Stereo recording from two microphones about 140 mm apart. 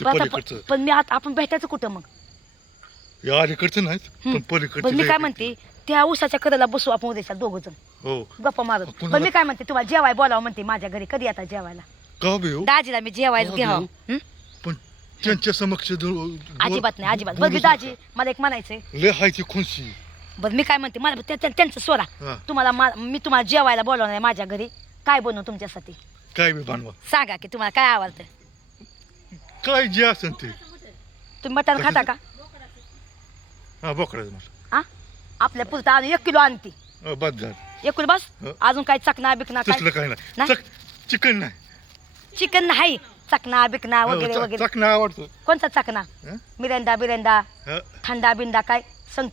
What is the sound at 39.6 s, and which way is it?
Speech, 20° left (ahead or behind).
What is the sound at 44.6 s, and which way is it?
Speech, 20° left (ahead or behind).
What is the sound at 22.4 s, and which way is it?
Speech, 10° left (ahead or behind).